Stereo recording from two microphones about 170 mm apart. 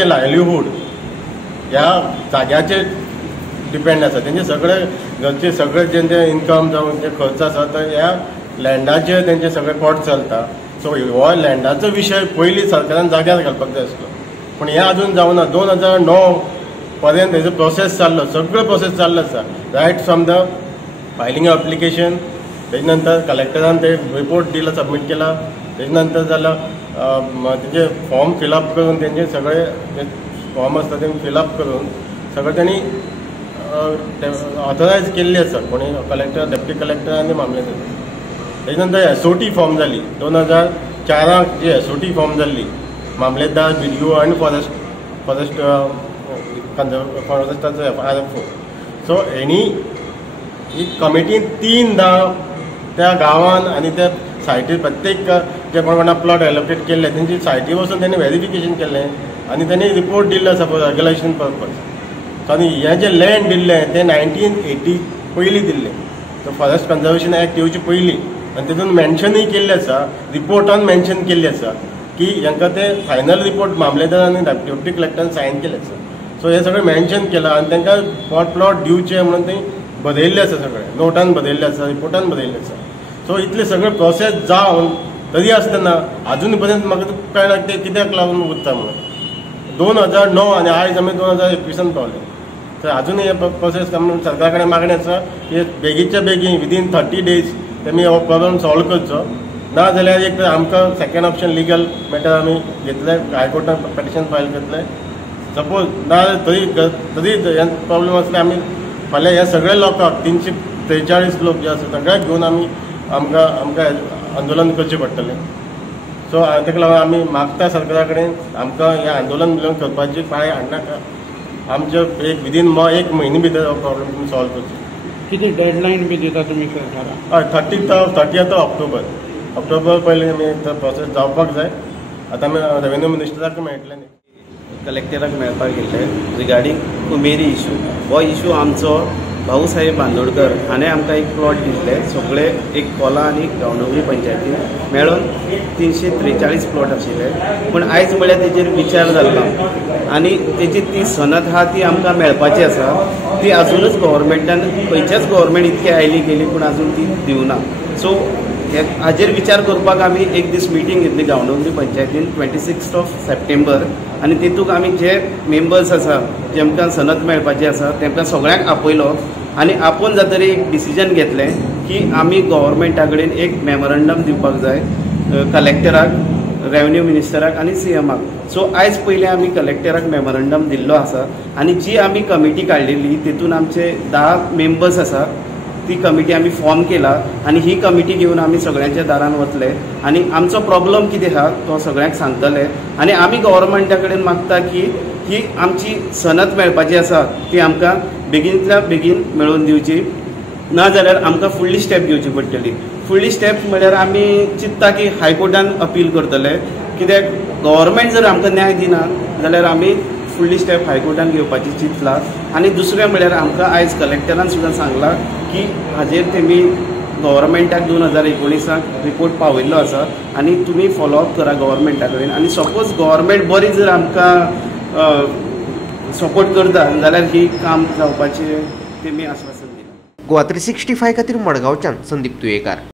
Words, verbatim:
लायलीहूड ह्या जाग्याचेर डिपेंड आसा. तेंचे सगळे घरचे सगळे जेंचे इन्कम जावं जे खर्च आसा तो ह्या लँडाचेर तेंचे सगळे पोट चलता. सो हो लँडाचो विशय पयलीं सरकारान जाग्यार घालपाक जाय आसलो, पूण हें अजून जावना. दोन हजार णव पर्यंत हेजो प्रोसेस चाललो, सगळो प्रोसेस चाललो आसा. Riot from the filing application, तेजे नंतर कलेक्टरान ते रिपोर्ट दिला, सबमीट केला. तेजे नंतर जाल्यार तेजे फॉर्म फिलअप करून तेंचे सगळे फॉर्म आसता ते फिलअप करून सगळे तेणी ऑथरायज केल्ली आसा. कोणी कलेक्टर, डेप्टी कलेक्टर आनी मामलेदार. तेजे नंतर एसओटी फॉर्म जाली दोन हजार चाराक जी एसओटी फॉर्म जाल्ली मामलेदार, बीडीओ आनी forest forest फॉरेस्टाचो F R F O. सो हेणी ही कमिटीन तीनदा त्या गांवान आनी त्या सायटीर प्रत्येक जे कोण कोणा प्लॉट एलोकेट केल्ले तेंची सायटी वचून तेणी व्हेरिफिकेशन केल्लें आनी तेणी रिपोर्ट दिल्लो सपोज रेग्युलेशन पर्पज. सो आनी हें जें लँड दिल्लें तें नायन्टीन एटी पयलीं दिल्लें. सो फॉरेस्ट कन्जर्वेशन एक्ट येवचे पयलीं. आनी तितून मेन्शनूय केल्लें आसा, रिपोर्टान मेन्शन केल्लें आसा की हांकां ते फायनल रिपोर्ट मामलेदार आनी डेप्टी कलेक्टरान सायन केलें आसा. सो हें सगळें मेन्शन केलां आनी तांकां प्लॉट प्लॉट दिवचे म्हणून थंय बरयल्लें आसा, सगळें नोटान बरयल्लें आसा, रिपोर्टान बरयल्लें आसा. सो इतले सगळे प्रोसेस जावन तरी आसतना अजून पर्यंत म्हाका कळना ते कित्याक लागून उरता म्हणून. दोन हजार णव आनी आयज आमी दोन हजार एकवीसान पावले. तर अजून हे प्रोसेस सरकारा कडेन मागणी आसा की बेगीच्या बेगीन विदीन थर्टी डेज तेमी हो प्रॉब्लम सॉल्व करचो. ना जाल्यार एक आमकां सेकेंड ऑप्शन लिगल मॅटर आमी घेतले, हायकोर्टान पिटिशन फायल करतले. सपोज ना तरी तरी हे प्रॉब्लम आसले आमी फाल्यां हे सगळे लोकांक तिनशे त्रेचाळीस लोक जे आसा सगळ्याक घेवन आमी आमकां आमकां आंदोलन करचें पडटलें. सो ताका लागून आमी मागता सरकारा कडेन आमकां हें आंदोलन बिलोन करपाची पांय हाडनाका. आमचे एक विदीन एक म्हयने भितर हो प्रॉब्लम तुमी सॉल्व करचो. कितें डेडलायन बी दिता तुमी सरकाराक? हय, थर्टीथ थर्टीथ ऑक्टोबर ऑक्टोबर पयलीं आमी प्रोसेस जावपाक जाय. आतां आमी रेव्हेन्यू मिनिस्टराक मेळटलें न्ही, कलेक्टराक मेळपाक गेल्ले रिगार्डींग उमेरी इशू. हो इशू आमचो भाऊ साहेब बांदोडकर हाणें आमकां एक प्लॉट दिल्ले सगळे एक कोला आनी गांवडोंगरी पंचायतीन मेळून तिनशे त्रेचाळीस प्लॉट आशिल्ले. पूण आयज म्हळ्यार तेजेर विचार जाल्लो आनी तेजी ती सनद आहा ती आमकां मेळपाची आसा. ती आजुनूच गव्हर्मेंटान खंयच्याच गव्हर्मेंट इतकी आयली गेली पूण आजून ती दिवना. सो हाजेर विचार करपाक आमी एक दीस मिटींग घेतली गांवडोंगरी पंचायतीन ट्वेंटी सिक्स्थ ऑफ सप्टेंबर. आनी तेतूंत आमी जे मेंबर्स आसा जेमकां सनद मेळपाची आसा तेमकां सगळ्यांक आपयलो आनी आपोवन जातरी एक डिसिजन घेतलें की आमी गव्हर्मेंटा कडेन एक मेमोरंडम दिवपाक जाय कलेक्टराक, रेव्हेन्यू मिनिस्टराक आनी सीएमाक. सो आयज पयलीं आमी कलेक्टराक मेमोरंडम दिल्लो आसा आनी जी आमी कमिटी काडिल्ली तेतून आमचे धा मेंबर्स आसा. ती कमिटी आमी फॉर्म केला आनी ही कमिटी घेवन आमी सगळ्यांच्या दारान वतले आनी आमचो प्रॉब्लम कितें आहा तो सगळ्यांक सांगतले. आनी आमी गव्हर्मेंटा कडेन मागता की ही आमची सनद मेळपाची आसा ती आमकां बेगीनतल्या बेगीन मेळोवन दिवची. ना जाल्यार आमकां फुडली स्टेप घेवची पडटली. फुडली स्टेप म्हळ्यार आमी चिंतता की हायकोर्टान अपील करतले. कित्याक गव्हर्मेंट जर आमकां न्याय दिना जाल्यार आमी फुडली स्टेप हायकोर्टान घेवपाची चिंतला. आनी दुसरें म्हळ्यार आमकां आयज कलेक्टरान सुद्दां सांगलां की हाजेर तेमी गव्हर्मेंटाक दोन हजार एकोणिसाक रिपोर्ट पावयल्लो आसा आनी तुमी फॉलोअप करा गव्हर्मेंटा कडेन. आनी सपोज गव्हर्मेंट बरी जर आमकां सपोर्ट करता जाल्यार ही काम जावपाचें तेमी आश्वासन दिलां. गोवा थ्री सिक्स्टी फाय खातीर मडगांवच्यान संदीप तुयेकार.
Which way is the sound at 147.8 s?
5° right (ahead or behind).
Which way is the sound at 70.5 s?
5° right (ahead or behind).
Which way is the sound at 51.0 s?
5° right (ahead or behind).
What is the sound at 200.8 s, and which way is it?
A man's voice, centre (ahead or behind).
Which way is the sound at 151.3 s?
5° right (ahead or behind).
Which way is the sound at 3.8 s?
5° right (ahead or behind).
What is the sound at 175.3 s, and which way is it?
A man's voice, 5° right (ahead or behind).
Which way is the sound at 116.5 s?
5° right (ahead or behind).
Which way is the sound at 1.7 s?
Centre (ahead or behind).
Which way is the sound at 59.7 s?
Centre (ahead or behind).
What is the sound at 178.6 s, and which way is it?
A man's voice, 5° right (ahead or behind).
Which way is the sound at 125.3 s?
40° right (ahead or behind).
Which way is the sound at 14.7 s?
5° right (ahead or behind).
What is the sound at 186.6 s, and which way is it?
A man's voice, 5° right (ahead or behind).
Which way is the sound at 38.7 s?
5° right (ahead or behind).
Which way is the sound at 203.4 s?
10° right (ahead or behind).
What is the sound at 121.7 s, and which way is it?
A man's voice, 5° right (ahead or behind).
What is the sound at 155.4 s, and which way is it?
A man's voice, 5° right (ahead or behind).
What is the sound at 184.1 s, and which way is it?
A man's voice, 5° right (ahead or behind).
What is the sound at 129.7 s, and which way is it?
A man's voice, centre (ahead or behind).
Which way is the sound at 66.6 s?
5° right (ahead or behind).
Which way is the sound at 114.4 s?
Centre (ahead or behind).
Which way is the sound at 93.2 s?
5° right (ahead or behind).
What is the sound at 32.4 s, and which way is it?
A man's voice, 5° right (ahead or behind).